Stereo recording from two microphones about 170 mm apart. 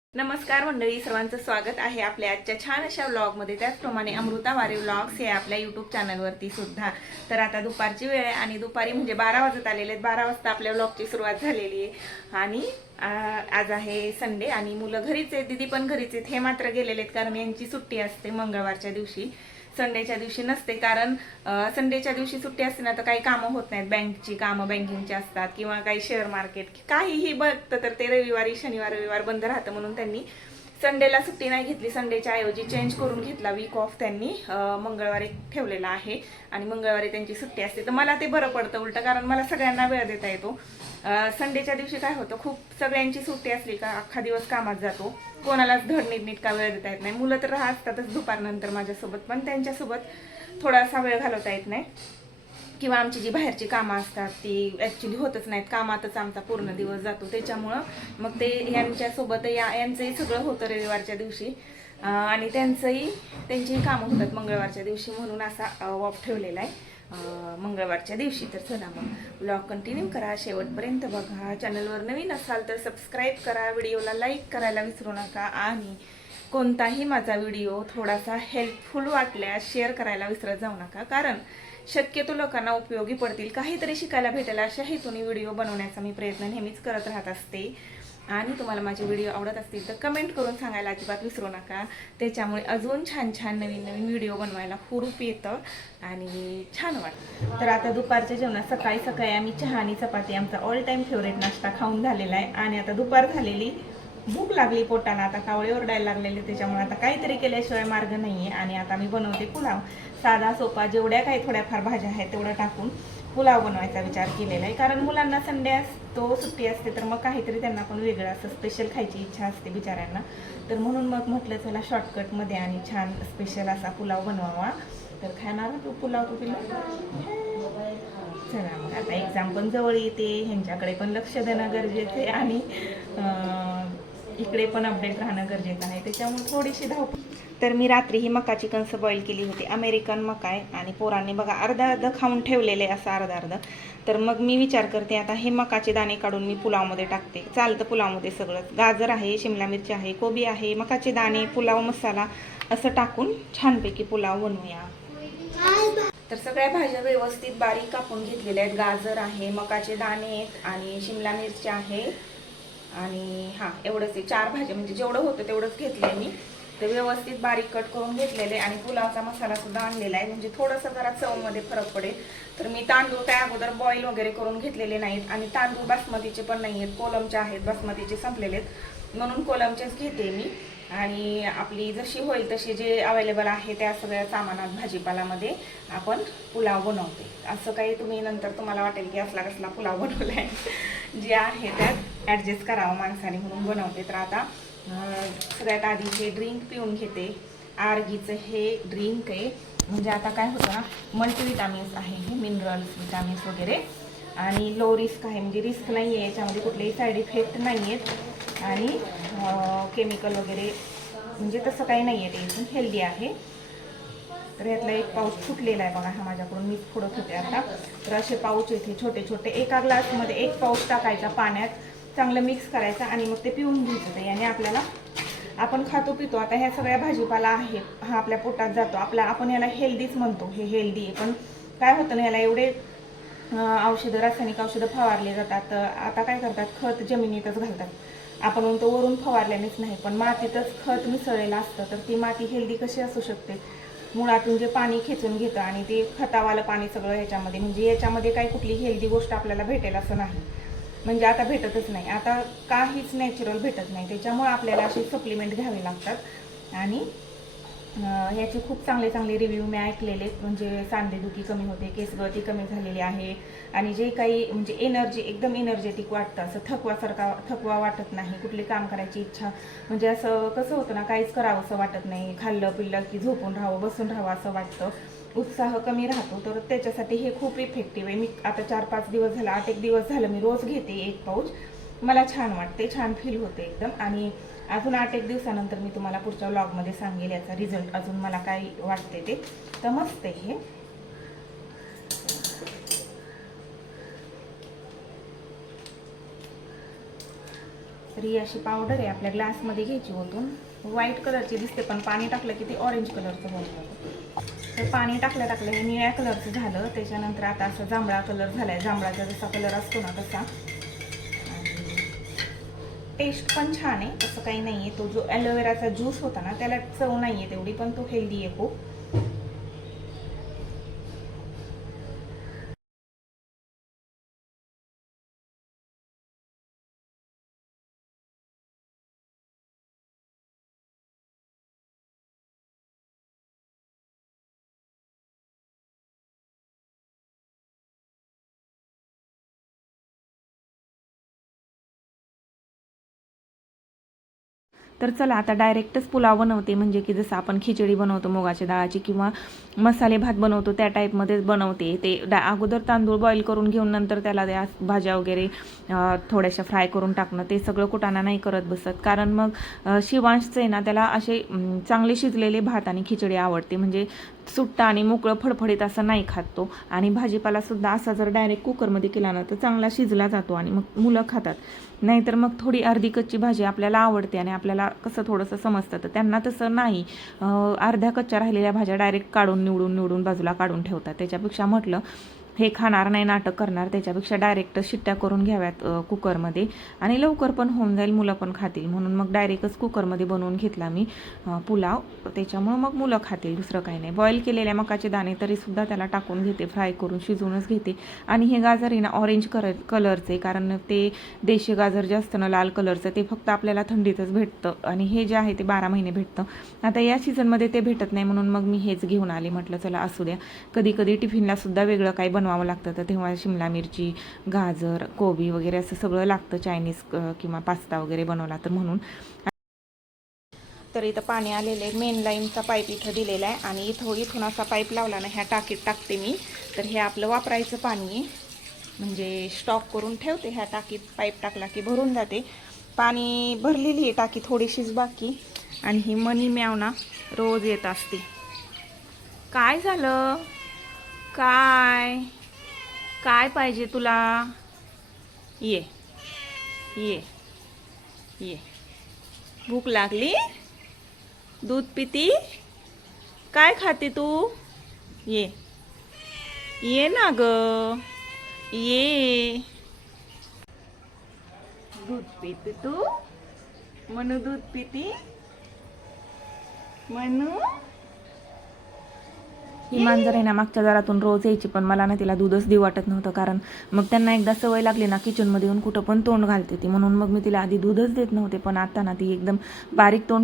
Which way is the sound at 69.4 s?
Centre (ahead or behind).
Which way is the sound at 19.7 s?
5° left (ahead or behind).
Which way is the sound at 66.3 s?
5° left (ahead or behind).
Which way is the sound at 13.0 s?
5° left (ahead or behind).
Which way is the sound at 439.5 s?
5° left (ahead or behind).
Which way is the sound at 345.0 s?
10° right (ahead or behind).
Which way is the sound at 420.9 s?
Centre (ahead or behind).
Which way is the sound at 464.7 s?
15° right (ahead or behind).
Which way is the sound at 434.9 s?
20° left (ahead or behind).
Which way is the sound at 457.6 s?
Centre (ahead or behind).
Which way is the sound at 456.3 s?
Centre (ahead or behind).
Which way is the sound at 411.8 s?
Centre (ahead or behind).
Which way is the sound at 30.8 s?
Centre (ahead or behind).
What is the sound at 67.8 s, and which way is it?
A woman's voice, 5° left (ahead or behind).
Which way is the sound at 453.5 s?
5° left (ahead or behind).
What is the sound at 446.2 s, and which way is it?
Cat, centre (ahead or behind).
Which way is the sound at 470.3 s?
15° right (ahead or behind).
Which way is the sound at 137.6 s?
10° left (ahead or behind).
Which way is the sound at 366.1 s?
5° right (ahead or behind).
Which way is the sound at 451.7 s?
Centre (ahead or behind).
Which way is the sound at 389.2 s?
5° right (ahead or behind).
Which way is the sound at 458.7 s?
Centre (ahead or behind).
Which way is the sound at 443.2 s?
5° left (ahead or behind).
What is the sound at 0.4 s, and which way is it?
A woman's voice, centre (ahead or behind).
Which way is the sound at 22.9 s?
5° left (ahead or behind).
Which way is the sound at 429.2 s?
5° right (ahead or behind).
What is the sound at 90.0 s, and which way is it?
A woman's voice, 5° left (ahead or behind).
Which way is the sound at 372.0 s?
15° right (ahead or behind).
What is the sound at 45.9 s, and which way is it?
A woman's voice, 5° left (ahead or behind).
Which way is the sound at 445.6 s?
Centre (ahead or behind).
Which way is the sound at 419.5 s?
5° right (ahead or behind).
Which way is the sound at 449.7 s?
Centre (ahead or behind).